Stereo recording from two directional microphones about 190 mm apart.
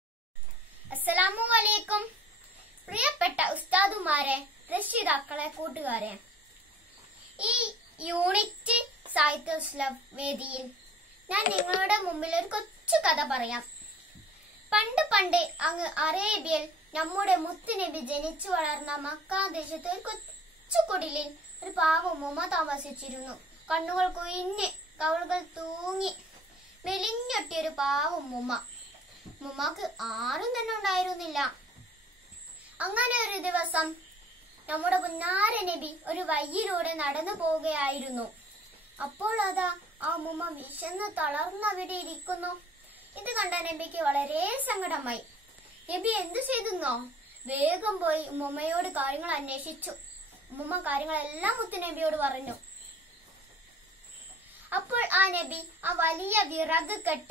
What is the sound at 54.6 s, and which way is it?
Child singing, 10° right (ahead or behind).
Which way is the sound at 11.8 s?
5° right (ahead or behind).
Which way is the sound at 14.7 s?
5° right (ahead or behind).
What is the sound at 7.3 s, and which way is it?
A child's voice, 5° right (ahead or behind).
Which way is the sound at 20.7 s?
5° right (ahead or behind).